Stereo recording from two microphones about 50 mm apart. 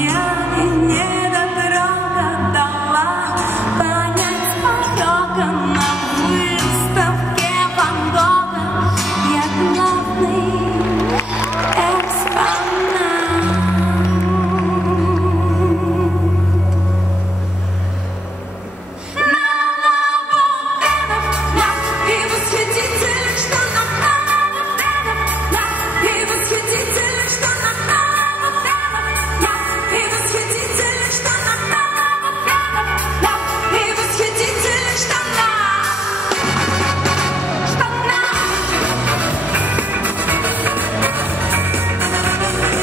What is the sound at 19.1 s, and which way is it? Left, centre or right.
Music, centre.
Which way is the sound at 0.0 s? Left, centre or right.
Right.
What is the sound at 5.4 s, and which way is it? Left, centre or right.
Music, centre.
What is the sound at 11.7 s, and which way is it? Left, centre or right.
Music, left.